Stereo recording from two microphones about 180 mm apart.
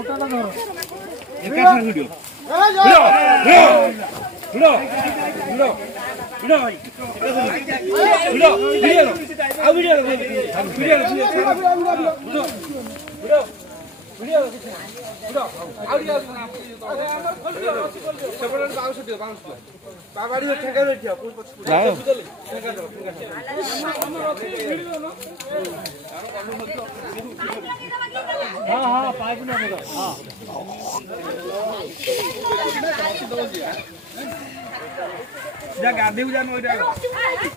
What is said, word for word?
हाँ हाँ पाइप ना हाँ जा गाड़ी में जाना हो जाएगा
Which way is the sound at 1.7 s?
50° right (ahead or behind).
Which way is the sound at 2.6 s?
20° right (ahead or behind).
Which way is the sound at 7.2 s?
55° right (ahead or behind).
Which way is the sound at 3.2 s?
45° right (ahead or behind).